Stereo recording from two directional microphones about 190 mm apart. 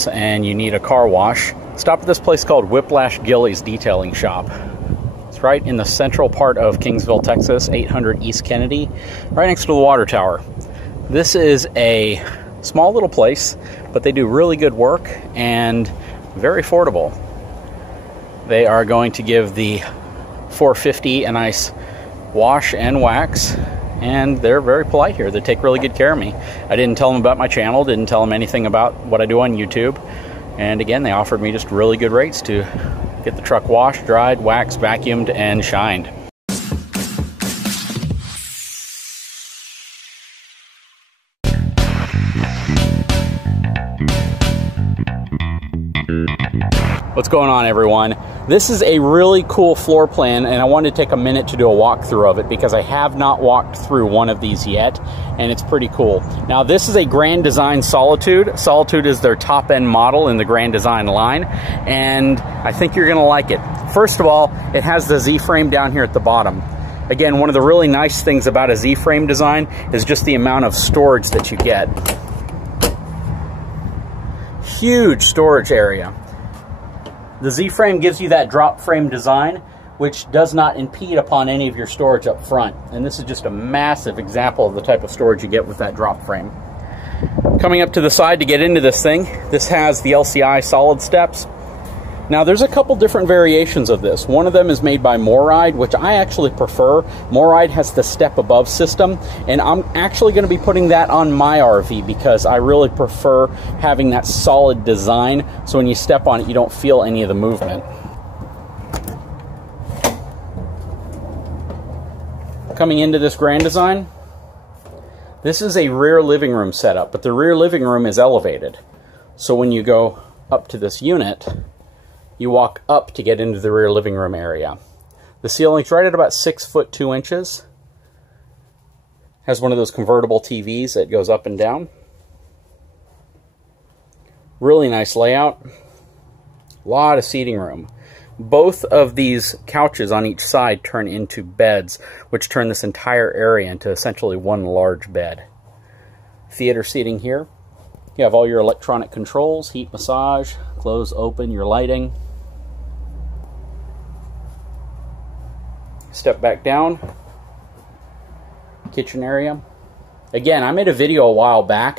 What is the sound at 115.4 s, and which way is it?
Speech, 10° right (ahead or behind).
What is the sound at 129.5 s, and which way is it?
Speech, 15° right (ahead or behind).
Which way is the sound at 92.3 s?
15° right (ahead or behind).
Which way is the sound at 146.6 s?
15° right (ahead or behind).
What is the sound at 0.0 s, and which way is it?
Speech, 10° right (ahead or behind).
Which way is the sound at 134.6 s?
15° right (ahead or behind).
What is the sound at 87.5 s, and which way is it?
Speech, 10° right (ahead or behind).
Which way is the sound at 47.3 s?
15° right (ahead or behind).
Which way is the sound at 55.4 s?
25° right (ahead or behind).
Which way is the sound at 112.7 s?
25° right (ahead or behind).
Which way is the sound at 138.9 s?
10° right (ahead or behind).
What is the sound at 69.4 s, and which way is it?
Speech, 15° right (ahead or behind).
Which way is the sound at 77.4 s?
10° right (ahead or behind).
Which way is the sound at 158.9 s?
15° right (ahead or behind).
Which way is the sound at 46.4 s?
Centre (ahead or behind).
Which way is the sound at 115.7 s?
15° right (ahead or behind).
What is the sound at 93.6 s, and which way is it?
Speech, 30° right (ahead or behind).